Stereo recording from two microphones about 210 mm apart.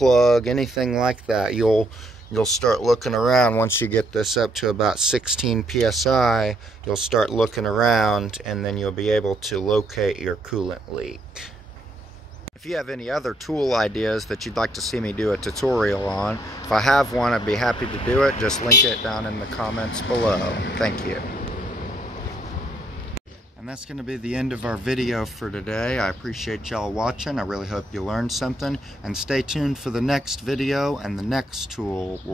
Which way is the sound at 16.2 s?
Centre (ahead or behind).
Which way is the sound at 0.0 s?
Centre (ahead or behind).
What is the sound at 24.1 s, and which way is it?
Speech, 5° right (ahead or behind).